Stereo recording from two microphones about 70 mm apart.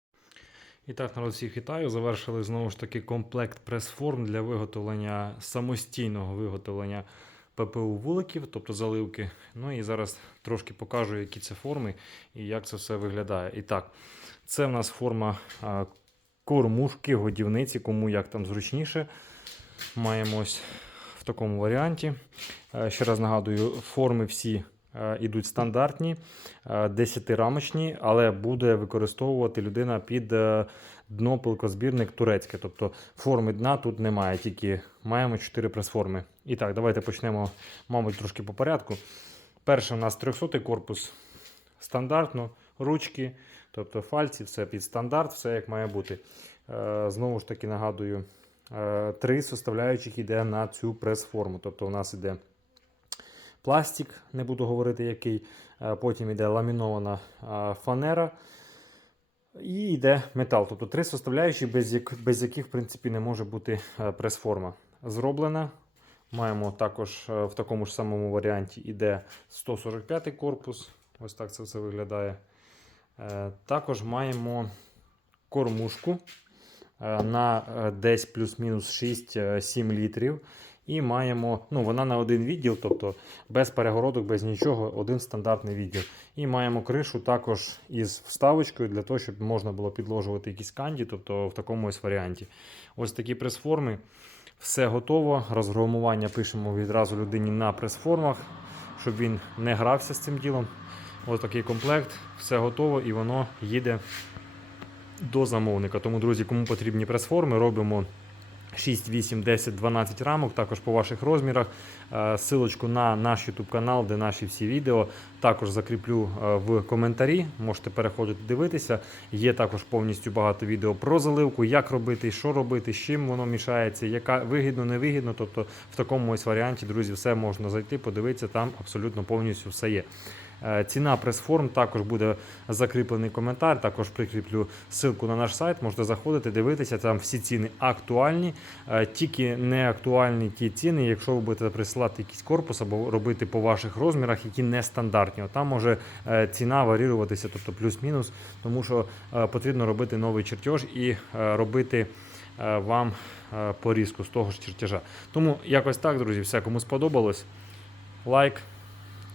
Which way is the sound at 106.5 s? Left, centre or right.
Centre.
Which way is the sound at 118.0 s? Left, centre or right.
Right.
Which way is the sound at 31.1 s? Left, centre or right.
Right.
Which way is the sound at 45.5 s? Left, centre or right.
Right.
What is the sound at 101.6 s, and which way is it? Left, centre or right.
Speech, centre.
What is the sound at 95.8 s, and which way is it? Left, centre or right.
Speech, right.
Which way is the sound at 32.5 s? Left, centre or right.
Right.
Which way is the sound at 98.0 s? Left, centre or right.
Right.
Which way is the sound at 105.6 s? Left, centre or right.
Centre.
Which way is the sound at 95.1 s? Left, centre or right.
Right.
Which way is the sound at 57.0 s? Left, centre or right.
Right.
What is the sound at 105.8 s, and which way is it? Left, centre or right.
Speech, centre.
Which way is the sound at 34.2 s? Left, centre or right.
Right.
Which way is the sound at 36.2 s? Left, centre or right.
Centre.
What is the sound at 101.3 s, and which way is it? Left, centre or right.
Speech, centre.